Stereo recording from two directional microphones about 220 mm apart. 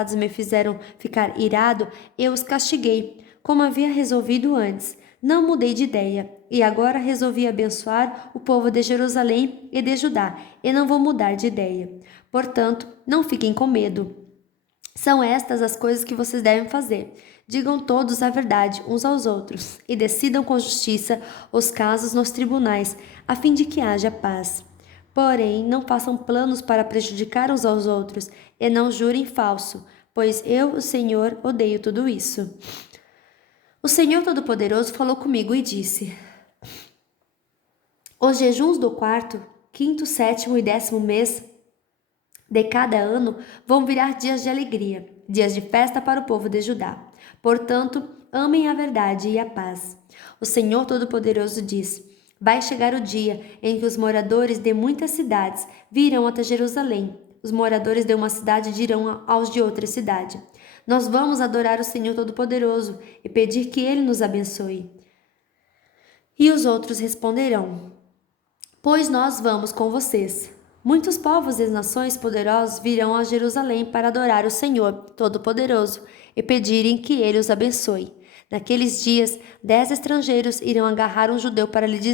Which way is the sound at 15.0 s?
45° left (ahead or behind).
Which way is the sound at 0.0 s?
50° left (ahead or behind).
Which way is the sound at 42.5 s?
40° left (ahead or behind).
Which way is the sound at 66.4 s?
45° left (ahead or behind).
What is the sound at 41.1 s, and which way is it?
A woman's voice, 40° left (ahead or behind).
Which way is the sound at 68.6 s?
45° left (ahead or behind).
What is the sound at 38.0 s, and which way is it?
A woman's voice, 40° left (ahead or behind).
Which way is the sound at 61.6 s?
45° left (ahead or behind).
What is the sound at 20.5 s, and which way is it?
A woman's voice, 45° left (ahead or behind).